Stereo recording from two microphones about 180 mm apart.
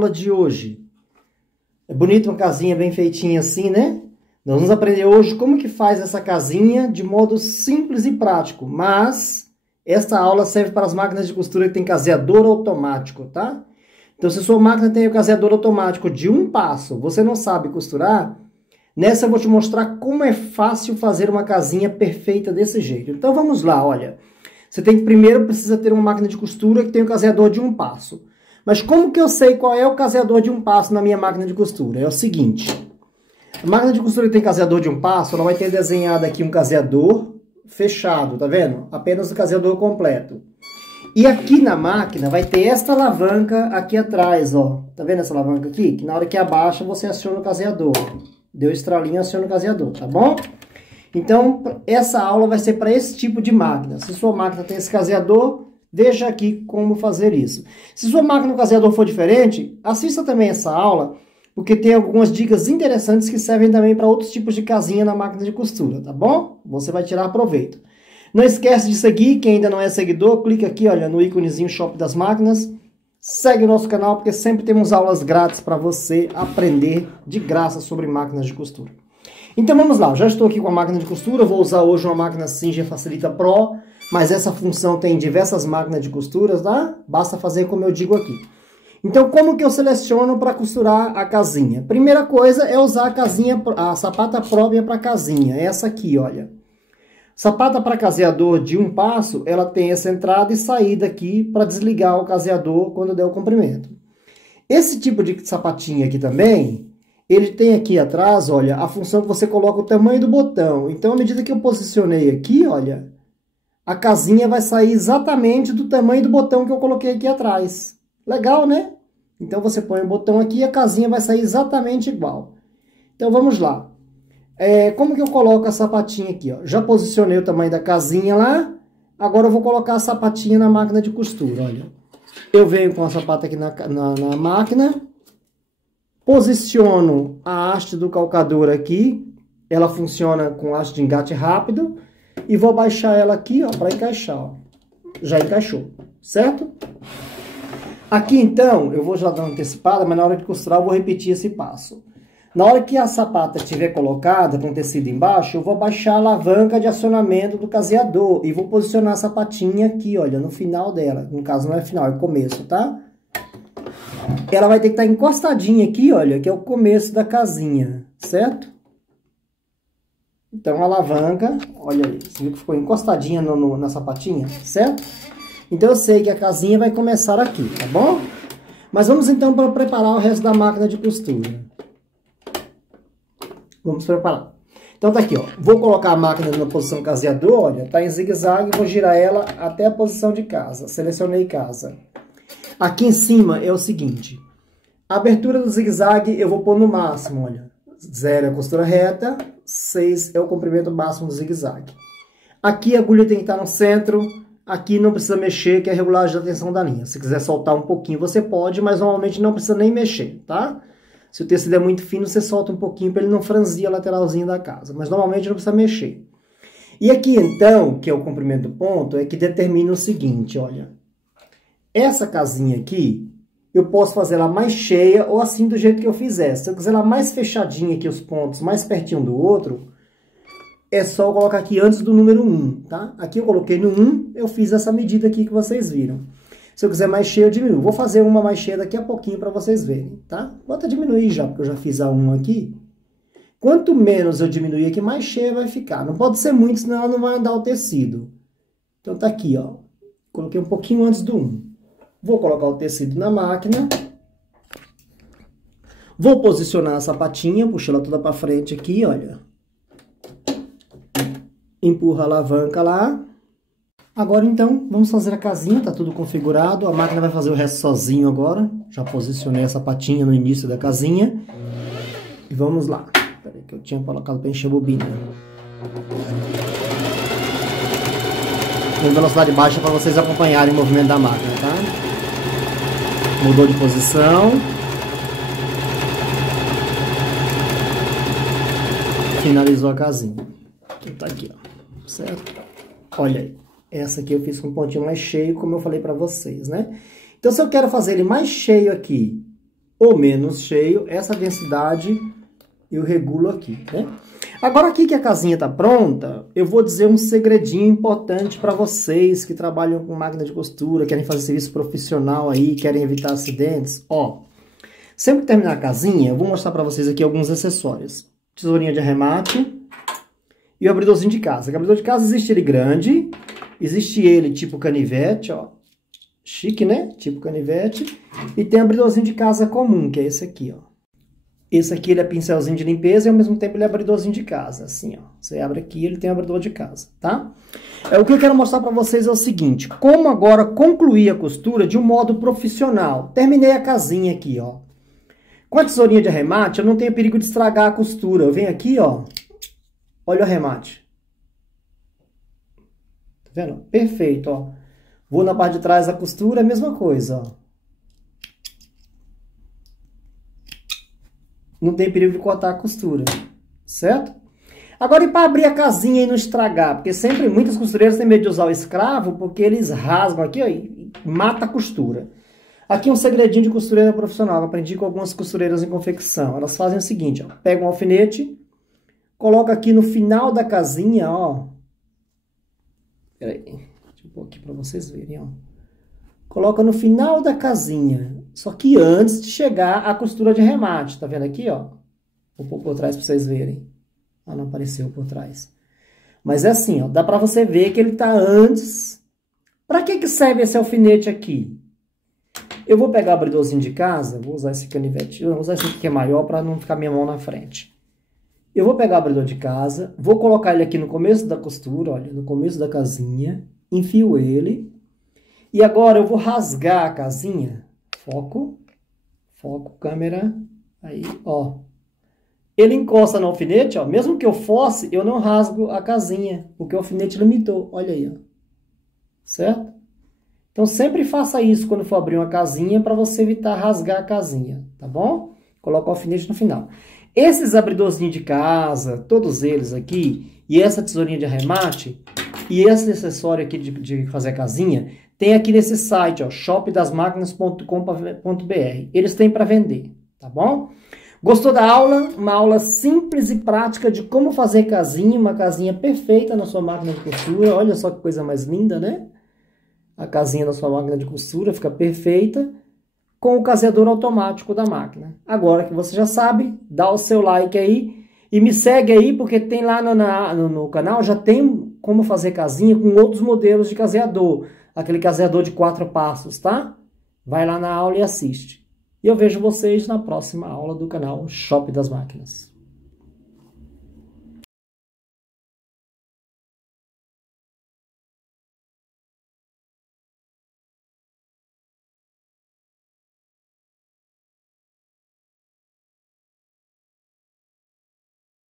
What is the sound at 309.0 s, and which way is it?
A woman's voice, 10° right (ahead or behind).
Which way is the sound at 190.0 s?
10° right (ahead or behind).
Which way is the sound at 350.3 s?
15° right (ahead or behind).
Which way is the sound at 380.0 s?
15° right (ahead or behind).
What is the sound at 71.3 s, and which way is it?
Speech, 5° right (ahead or behind).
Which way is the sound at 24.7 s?
5° right (ahead or behind).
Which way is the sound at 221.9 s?
25° right (ahead or behind).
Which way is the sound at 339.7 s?
Centre (ahead or behind).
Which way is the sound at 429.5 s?
5° right (ahead or behind).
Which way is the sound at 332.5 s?
Centre (ahead or behind).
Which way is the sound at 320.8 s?
5° right (ahead or behind).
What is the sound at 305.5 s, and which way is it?
Speech, 5° left (ahead or behind).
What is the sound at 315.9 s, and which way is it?
Speech, 25° right (ahead or behind).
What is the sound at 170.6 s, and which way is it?
Speech, 5° right (ahead or behind).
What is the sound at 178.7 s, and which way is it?
A woman's voice, 30° right (ahead or behind).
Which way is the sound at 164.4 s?
15° right (ahead or behind).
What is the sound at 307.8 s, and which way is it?
Speech, 5° left (ahead or behind).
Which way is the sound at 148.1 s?
10° right (ahead or behind).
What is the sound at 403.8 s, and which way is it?
Speech, 10° right (ahead or behind).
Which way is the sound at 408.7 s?
15° right (ahead or behind).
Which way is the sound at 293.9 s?
10° right (ahead or behind).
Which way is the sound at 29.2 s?
10° right (ahead or behind).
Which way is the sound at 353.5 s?
5° right (ahead or behind).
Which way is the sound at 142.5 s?
15° right (ahead or behind).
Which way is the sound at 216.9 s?
15° right (ahead or behind).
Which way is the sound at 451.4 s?
Centre (ahead or behind).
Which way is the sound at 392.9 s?
10° right (ahead or behind).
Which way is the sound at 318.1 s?
10° right (ahead or behind).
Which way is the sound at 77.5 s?
5° right (ahead or behind).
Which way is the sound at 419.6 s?
5° right (ahead or behind).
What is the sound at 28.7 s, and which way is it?
A woman's voice, 25° right (ahead or behind).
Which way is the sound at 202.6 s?
10° right (ahead or behind).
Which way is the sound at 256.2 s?
30° right (ahead or behind).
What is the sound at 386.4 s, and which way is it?
A woman's voice, 20° right (ahead or behind).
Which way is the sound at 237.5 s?
20° right (ahead or behind).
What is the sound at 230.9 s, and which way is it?
Speech, 10° right (ahead or behind).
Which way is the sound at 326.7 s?
5° right (ahead or behind).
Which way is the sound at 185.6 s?
20° right (ahead or behind).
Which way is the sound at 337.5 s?
20° right (ahead or behind).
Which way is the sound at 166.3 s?
10° right (ahead or behind).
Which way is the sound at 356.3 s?
15° right (ahead or behind).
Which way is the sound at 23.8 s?
10° right (ahead or behind).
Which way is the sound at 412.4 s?
20° right (ahead or behind).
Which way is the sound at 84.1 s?
20° right (ahead or behind).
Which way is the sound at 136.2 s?
20° right (ahead or behind).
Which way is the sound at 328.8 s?
10° left (ahead or behind).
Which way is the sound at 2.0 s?
5° right (ahead or behind).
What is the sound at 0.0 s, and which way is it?
Speech, 5° right (ahead or behind).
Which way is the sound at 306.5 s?
15° right (ahead or behind).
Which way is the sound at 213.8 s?
Centre (ahead or behind).